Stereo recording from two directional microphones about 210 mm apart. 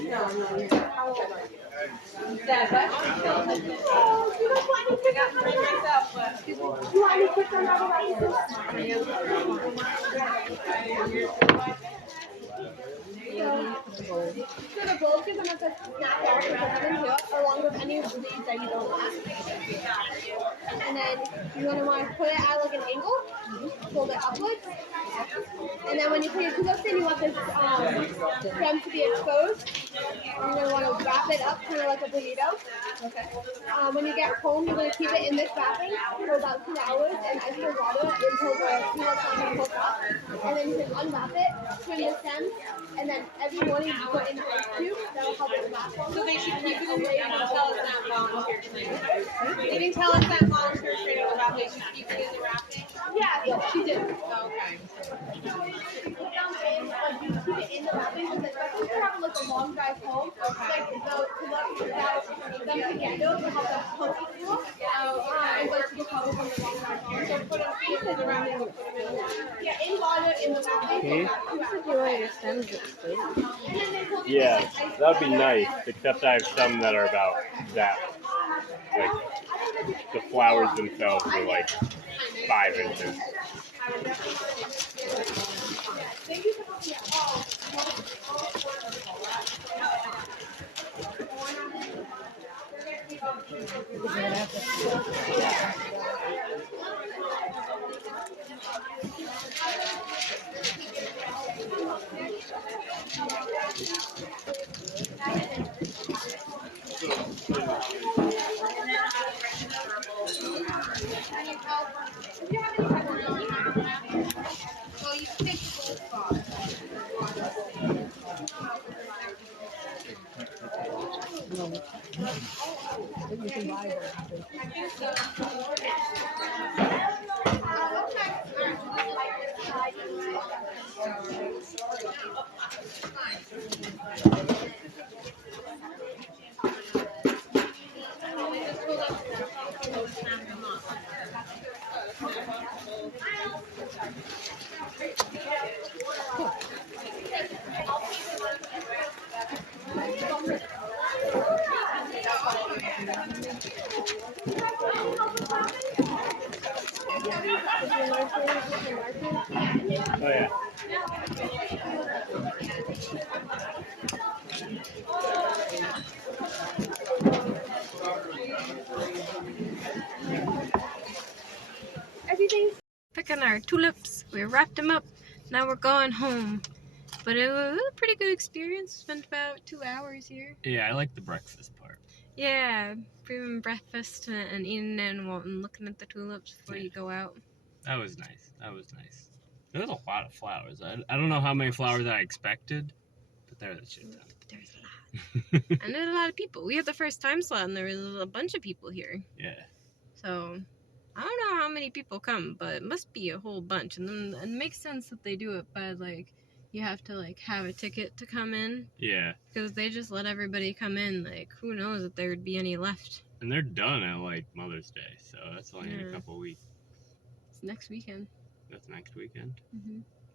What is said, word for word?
both give them a snack bar along with any of the leaves that you don't want. And then you're going to want to put it at like an angle, hold it upwards. And then when you put your tulips in, you want this um, stem to be exposed. You're going to want to wrap it up kind of like a burrito. Okay. Um, when you get home, you're going to keep it in this wrapping for about two hours and ice cold water until the tulips are going to cook up. And then you can unwrap it, trim the stems, and then every morning you put in the ice cube. That'll help it last longer. So they should keep it away. They didn't tell us that volunteer training. They didn't tell us that volunteer training about they should keep it in the wrapping? Yeah, yeah, she did. Oh, okay. You put them in, like you keep it in the wrapping, because especially if you have like a long drive home, like the tulips without them together to help them cook it through. And like to recover from the long drive home. So put them in the wrapping, put them in water. Yeah, in water, in the wrapping. Yeah, that would be nice, except I have some that are about that. Like, the flowers themselves are like five inches. Oh yeah. Everything's picking our tulips. We wrapped them up. Now we're going home. But it was a pretty good experience. Spent about two hours here. Yeah, I like the breakfast part. Yeah, bringing breakfast and eating and looking at the tulips before yeah. you go out. That was nice. That was nice. There was a lot of flowers. I, I don't know how many flowers I expected, but there was a shit ton. There's a lot. And there's a lot of people. We had the first time slot and there was a bunch of people here. Yeah. So, I don't know how many people come, but it must be a whole bunch. And then it makes sense that they do it by, like, you have to, like, have a ticket to come in. Yeah. Because they just let everybody come in. Like, who knows if there would be any left. And they're done at, like, Mother's Day, so that's only yeah. in a couple weeks. It's next weekend. That's next weekend? Mm-hmm.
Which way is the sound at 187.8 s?
15° left (ahead or behind).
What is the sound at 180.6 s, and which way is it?
Speech, 15° left (ahead or behind).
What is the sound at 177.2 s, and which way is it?
Speech, 5° right (ahead or behind).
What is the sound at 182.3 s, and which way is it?
Speech, 10° right (ahead or behind).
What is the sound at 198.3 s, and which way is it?
Speech, 5° right (ahead or behind).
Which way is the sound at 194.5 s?
5° right (ahead or behind).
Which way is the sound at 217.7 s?
Centre (ahead or behind).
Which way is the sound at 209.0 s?
15° left (ahead or behind).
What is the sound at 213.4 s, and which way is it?
Speech, 15° left (ahead or behind).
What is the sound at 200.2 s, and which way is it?
Speech, centre (ahead or behind).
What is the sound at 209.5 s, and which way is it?
Speech, 5° right (ahead or behind).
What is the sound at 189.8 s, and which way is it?
Speech, 15° left (ahead or behind).